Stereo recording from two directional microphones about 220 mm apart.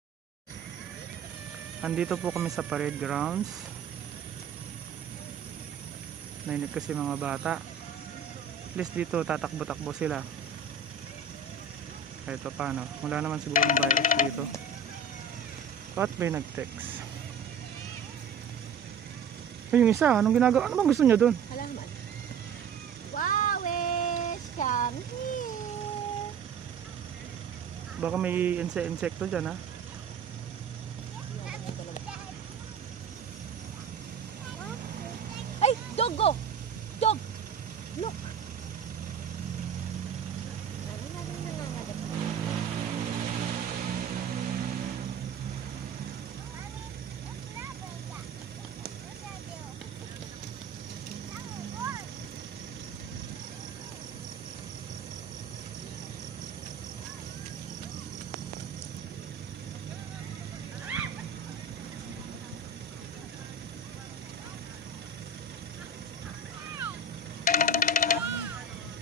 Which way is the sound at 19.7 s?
10° right (ahead or behind).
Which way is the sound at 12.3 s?
5° right (ahead or behind).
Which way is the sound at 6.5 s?
5° right (ahead or behind).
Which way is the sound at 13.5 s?
40° left (ahead or behind).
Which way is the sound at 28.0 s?
5° right (ahead or behind).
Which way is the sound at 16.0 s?
10° right (ahead or behind).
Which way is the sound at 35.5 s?
30° left (ahead or behind).